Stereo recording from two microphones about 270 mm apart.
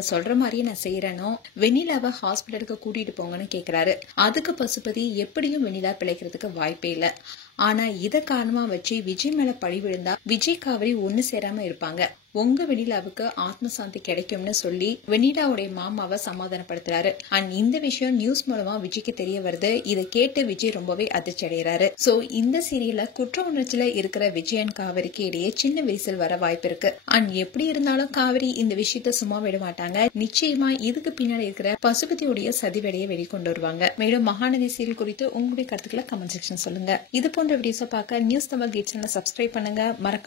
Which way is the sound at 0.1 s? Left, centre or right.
Left.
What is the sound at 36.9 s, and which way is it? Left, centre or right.
Speech, left.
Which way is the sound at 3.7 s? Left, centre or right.
Left.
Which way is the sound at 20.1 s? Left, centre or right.
Left.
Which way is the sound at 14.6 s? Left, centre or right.
Left.